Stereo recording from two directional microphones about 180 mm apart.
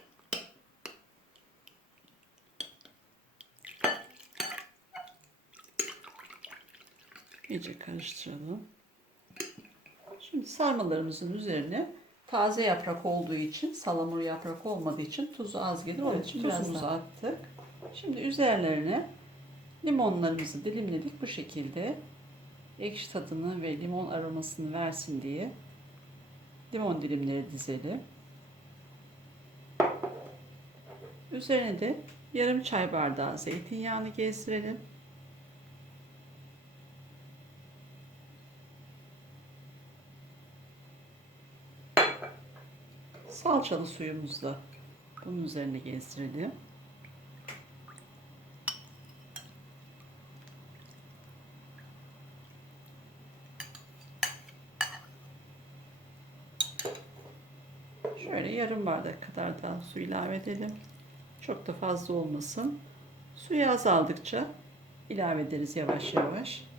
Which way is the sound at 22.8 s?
30° right (ahead or behind).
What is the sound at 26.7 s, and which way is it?
Speech, 30° right (ahead or behind).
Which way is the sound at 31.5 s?
35° right (ahead or behind).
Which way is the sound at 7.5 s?
40° right (ahead or behind).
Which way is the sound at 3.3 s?
5° right (ahead or behind).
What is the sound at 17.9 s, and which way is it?
Speech, 30° right (ahead or behind).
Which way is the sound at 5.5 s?
5° right (ahead or behind).